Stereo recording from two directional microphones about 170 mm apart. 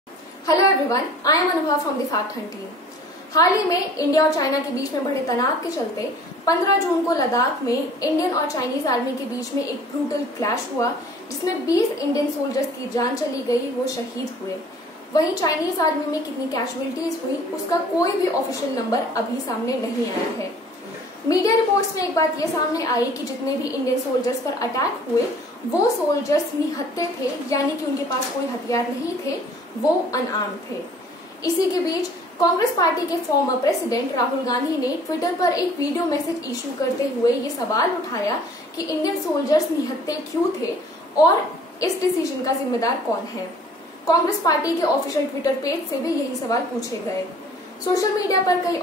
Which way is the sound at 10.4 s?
20° left (ahead or behind).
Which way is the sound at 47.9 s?
20° left (ahead or behind).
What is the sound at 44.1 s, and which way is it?
A woman's voice, 20° left (ahead or behind).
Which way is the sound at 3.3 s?
20° left (ahead or behind).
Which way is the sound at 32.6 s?
20° left (ahead or behind).